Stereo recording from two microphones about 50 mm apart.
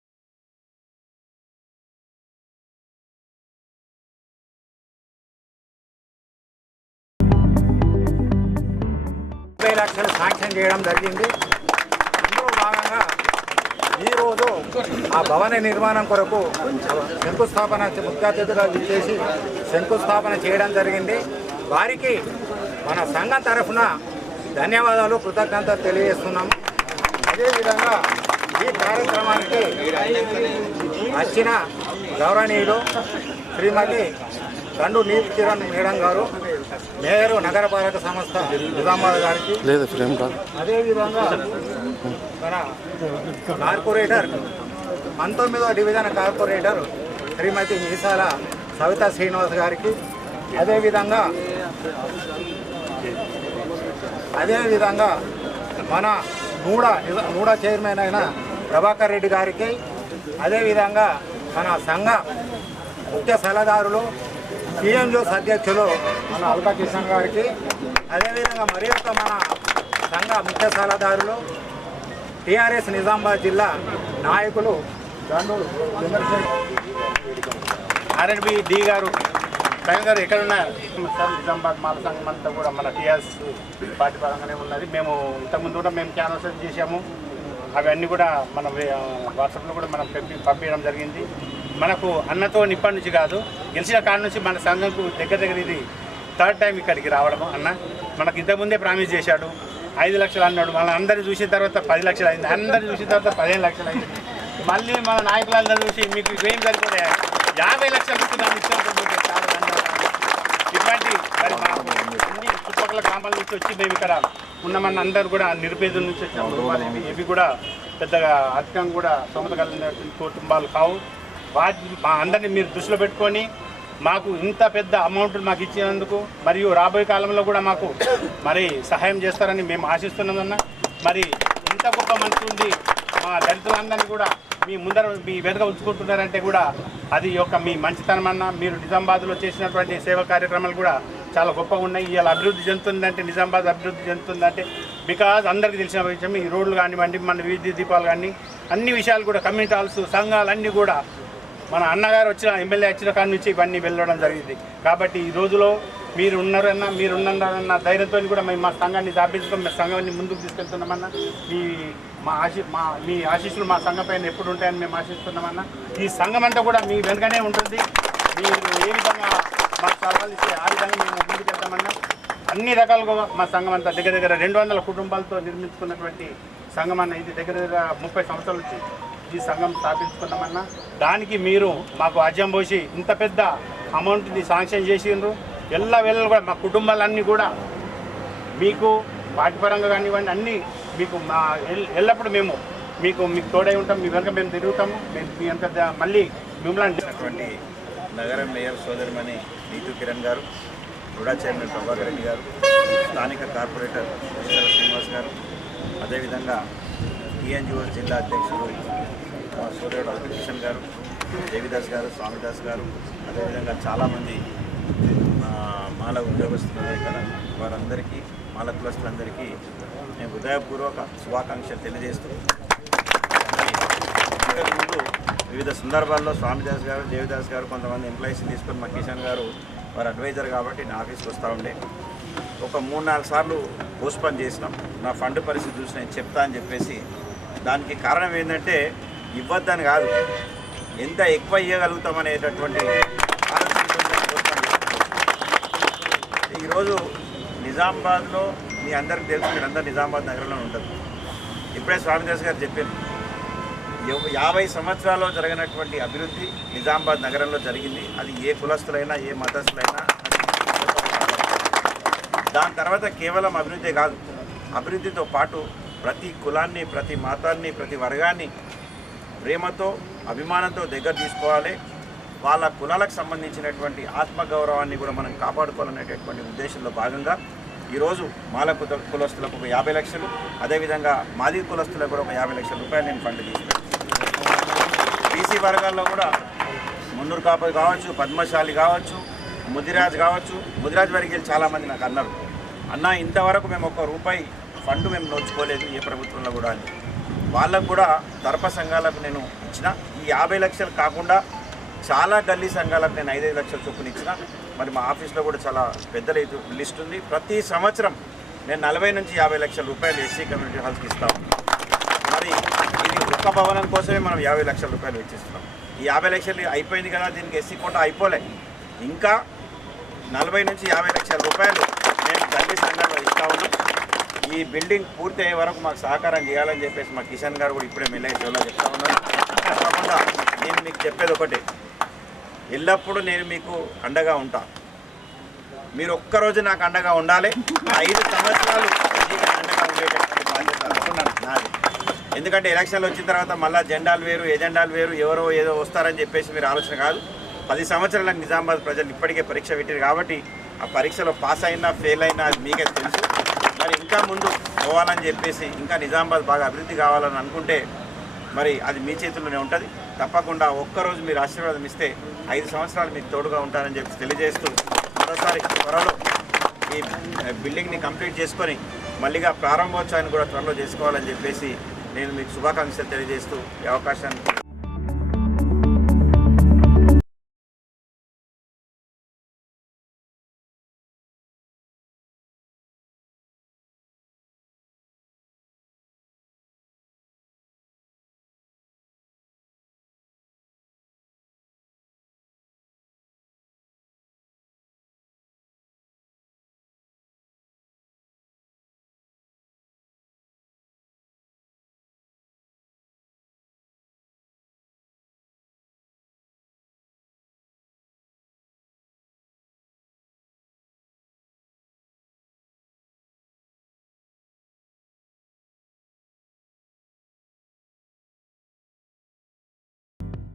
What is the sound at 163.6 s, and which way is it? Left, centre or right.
A man's voice, centre.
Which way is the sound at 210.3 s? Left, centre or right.
Centre.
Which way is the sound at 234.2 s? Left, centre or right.
Centre.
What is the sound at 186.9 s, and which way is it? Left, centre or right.
Speech, centre.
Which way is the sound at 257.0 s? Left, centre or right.
Centre.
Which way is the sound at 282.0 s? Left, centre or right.
Right.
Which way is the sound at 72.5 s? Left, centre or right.
Centre.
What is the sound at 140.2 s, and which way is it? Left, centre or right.
A man's voice, centre.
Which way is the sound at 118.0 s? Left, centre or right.
Centre.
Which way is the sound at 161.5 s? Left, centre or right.
Centre.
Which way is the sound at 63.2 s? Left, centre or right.
Centre.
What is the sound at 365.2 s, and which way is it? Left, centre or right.
Speech, centre.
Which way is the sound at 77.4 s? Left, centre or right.
Centre.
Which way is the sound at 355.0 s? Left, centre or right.
Centre.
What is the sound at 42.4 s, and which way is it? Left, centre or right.
A man's voice, centre.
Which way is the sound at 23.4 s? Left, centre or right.
Centre.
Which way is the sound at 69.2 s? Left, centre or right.
Centre.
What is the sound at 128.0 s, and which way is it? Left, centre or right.
A man's voice, right.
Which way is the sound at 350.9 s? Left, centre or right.
Centre.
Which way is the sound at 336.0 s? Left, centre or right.
Centre.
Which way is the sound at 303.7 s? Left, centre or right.
Centre.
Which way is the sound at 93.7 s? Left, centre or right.
Centre.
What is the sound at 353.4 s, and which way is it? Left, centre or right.
Run, centre.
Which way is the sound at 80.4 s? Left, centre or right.
Centre.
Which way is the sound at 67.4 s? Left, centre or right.
Centre.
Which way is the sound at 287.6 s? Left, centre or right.
Centre.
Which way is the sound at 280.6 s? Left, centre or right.
Centre.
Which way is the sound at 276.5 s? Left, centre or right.
Centre.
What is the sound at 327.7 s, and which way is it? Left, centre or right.
Speech, right.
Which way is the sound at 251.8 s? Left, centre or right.
Centre.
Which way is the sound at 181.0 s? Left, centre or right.
Centre.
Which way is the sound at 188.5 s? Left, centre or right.
Centre.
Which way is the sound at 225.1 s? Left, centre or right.
Centre.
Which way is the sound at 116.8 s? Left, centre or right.
Centre.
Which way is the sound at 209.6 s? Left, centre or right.
Centre.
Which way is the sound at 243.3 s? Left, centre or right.
Centre.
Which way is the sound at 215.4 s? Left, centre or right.
Centre.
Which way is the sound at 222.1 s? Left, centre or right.
Centre.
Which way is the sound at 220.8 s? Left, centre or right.
Centre.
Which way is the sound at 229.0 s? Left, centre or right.
Centre.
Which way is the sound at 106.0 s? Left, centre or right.
Right.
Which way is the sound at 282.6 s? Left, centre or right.
Centre.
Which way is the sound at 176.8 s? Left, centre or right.
Centre.